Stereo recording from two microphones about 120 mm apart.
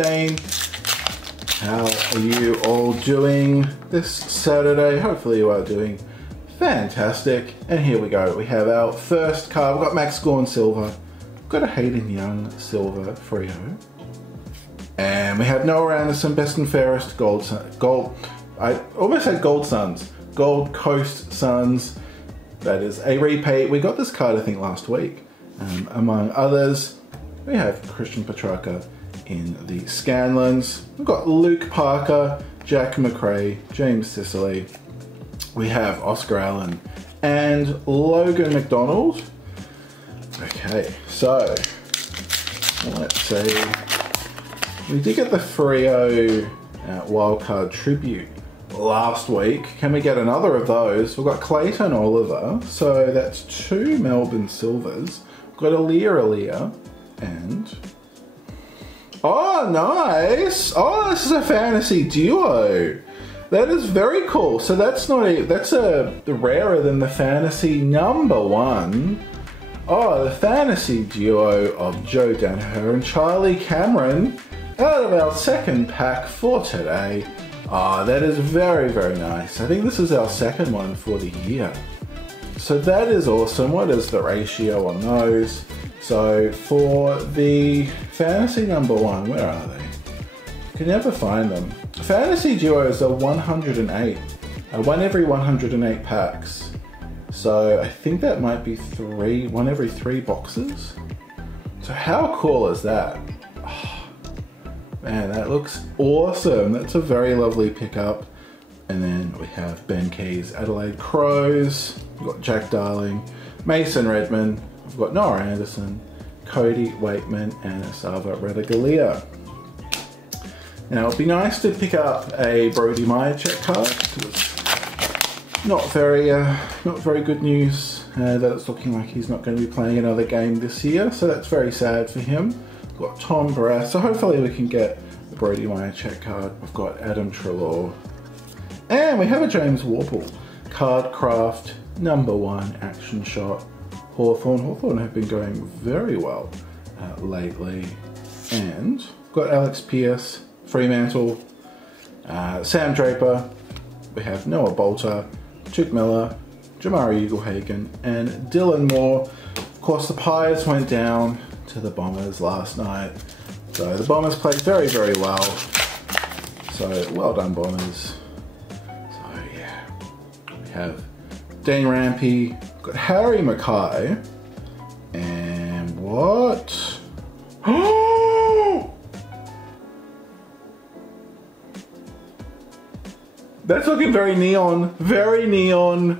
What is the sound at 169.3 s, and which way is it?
Music, centre (ahead or behind).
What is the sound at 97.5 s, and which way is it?
Speech, 15° right (ahead or behind).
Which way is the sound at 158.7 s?
15° right (ahead or behind).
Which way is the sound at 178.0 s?
10° right (ahead or behind).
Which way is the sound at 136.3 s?
5° right (ahead or behind).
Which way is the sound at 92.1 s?
60° right (ahead or behind).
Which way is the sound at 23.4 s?
15° right (ahead or behind).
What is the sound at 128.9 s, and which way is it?
Speech, 25° right (ahead or behind).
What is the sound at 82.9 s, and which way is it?
Speech, 10° right (ahead or behind).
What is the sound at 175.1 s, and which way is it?
Music, 5° right (ahead or behind).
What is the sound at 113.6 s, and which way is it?
Speech, 10° right (ahead or behind).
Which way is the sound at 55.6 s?
10° right (ahead or behind).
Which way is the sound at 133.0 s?
15° right (ahead or behind).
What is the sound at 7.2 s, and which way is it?
Speech, 5° right (ahead or behind).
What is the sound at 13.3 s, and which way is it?
Speech, 15° right (ahead or behind).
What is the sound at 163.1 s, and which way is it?
Music, 5° right (ahead or behind).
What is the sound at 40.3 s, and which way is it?
Music, 20° right (ahead or behind).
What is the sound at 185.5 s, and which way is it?
Speech, 20° right (ahead or behind).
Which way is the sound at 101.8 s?
5° right (ahead or behind).